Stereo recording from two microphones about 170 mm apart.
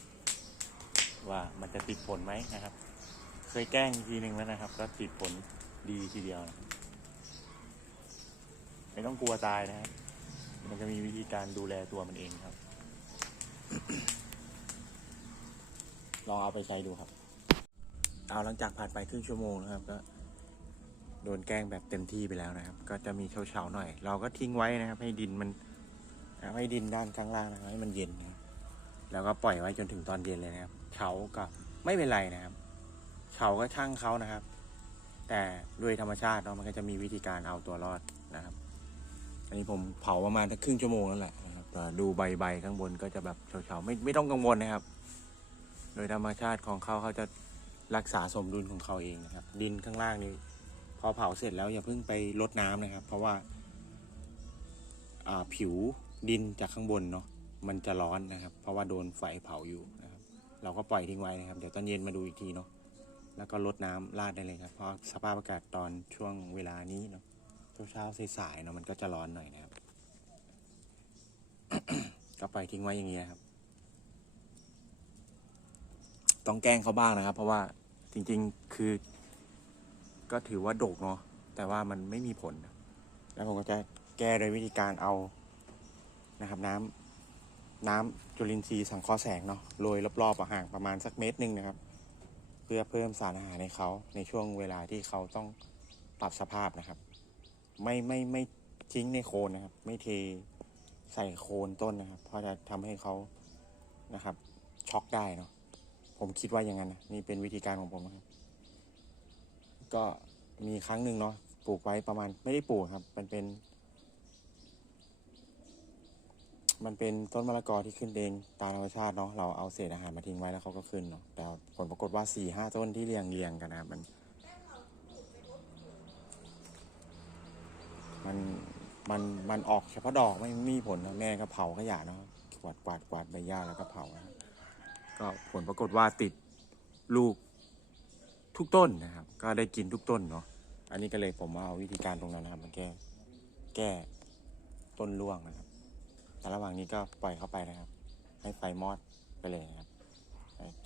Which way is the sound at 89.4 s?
35° left (ahead or behind).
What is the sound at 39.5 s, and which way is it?
Speech, 30° left (ahead or behind).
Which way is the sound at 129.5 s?
45° left (ahead or behind).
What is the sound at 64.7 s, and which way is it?
Speech, 35° left (ahead or behind).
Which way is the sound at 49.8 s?
10° left (ahead or behind).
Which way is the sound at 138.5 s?
20° left (ahead or behind).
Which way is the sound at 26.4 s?
15° left (ahead or behind).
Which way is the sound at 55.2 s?
50° left (ahead or behind).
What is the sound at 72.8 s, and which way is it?
Speech, 30° left (ahead or behind).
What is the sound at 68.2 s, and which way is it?
Speech, 45° left (ahead or behind).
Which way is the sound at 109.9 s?
35° left (ahead or behind).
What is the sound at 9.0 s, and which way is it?
A man's voice, 10° left (ahead or behind).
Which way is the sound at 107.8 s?
35° left (ahead or behind).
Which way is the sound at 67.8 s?
30° left (ahead or behind).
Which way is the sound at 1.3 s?
10° left (ahead or behind).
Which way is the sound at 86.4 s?
40° left (ahead or behind).